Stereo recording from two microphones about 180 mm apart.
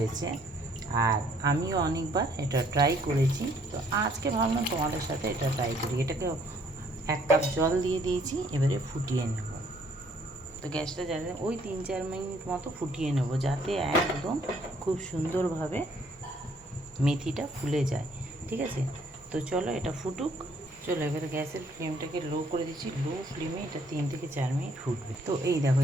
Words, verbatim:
হয়েছে আর আমিও অনেকবার এটা ট্রাই করেছি। তো আজকে ভাবলাম তোমাদের সাথে এটা ট্রাই করি। এটাকে এক কাপ জল দিয়ে দিয়েছি, এবারে ফুটিয়ে নেব। তো গ্যাসটা যাতে ওই তিন চার মিনিট মতো ফুটিয়ে নেব, যাতে একদম খুব সুন্দরভাবে মেথিটা ফুলে যায়। ঠিক আছে, তো চলো এটা ফুটুক। চলো এবারে গ্যাসের ফ্লেমটাকে লো করে দিচ্ছি। লো ফ্লেমে এটা তিন থেকে চার মিনিট ফুটবে। তো এই দেখো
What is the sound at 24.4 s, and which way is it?
Speech, 10° right (ahead or behind).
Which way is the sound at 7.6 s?
20° right (ahead or behind).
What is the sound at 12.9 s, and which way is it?
Speech, centre (ahead or behind).